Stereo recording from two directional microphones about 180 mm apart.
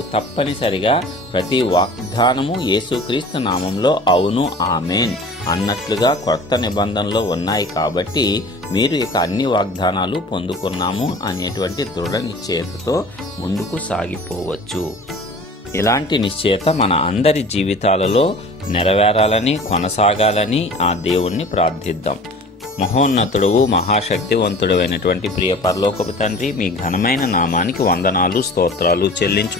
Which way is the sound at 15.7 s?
15° left (ahead or behind).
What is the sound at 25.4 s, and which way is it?
Speech, 20° left (ahead or behind).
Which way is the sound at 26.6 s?
50° left (ahead or behind).